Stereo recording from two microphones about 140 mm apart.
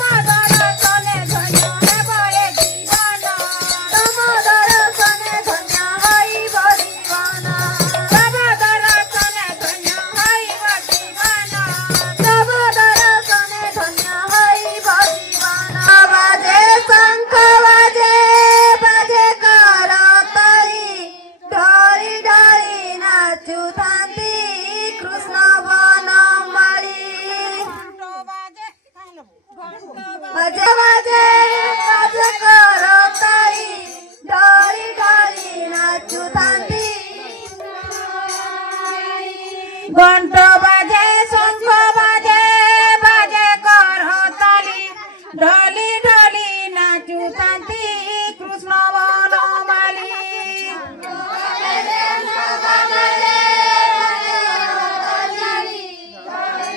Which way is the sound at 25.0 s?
20° right (ahead or behind).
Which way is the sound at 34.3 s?
20° right (ahead or behind).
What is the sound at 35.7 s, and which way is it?
Music, 45° right (ahead or behind).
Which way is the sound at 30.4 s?
20° right (ahead or behind).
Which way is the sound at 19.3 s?
25° right (ahead or behind).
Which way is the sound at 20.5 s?
20° right (ahead or behind).